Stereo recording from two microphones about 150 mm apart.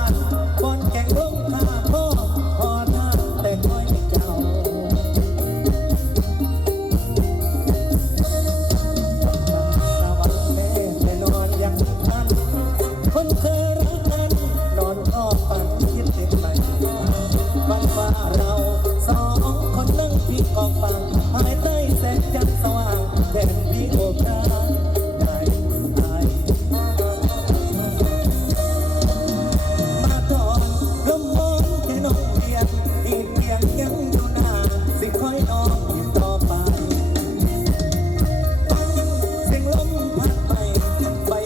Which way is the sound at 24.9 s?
35° right (ahead or behind).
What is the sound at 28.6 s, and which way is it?
Music, 40° right (ahead or behind).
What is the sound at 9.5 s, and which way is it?
Music, 35° right (ahead or behind).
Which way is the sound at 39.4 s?
45° right (ahead or behind).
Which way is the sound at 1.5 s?
35° right (ahead or behind).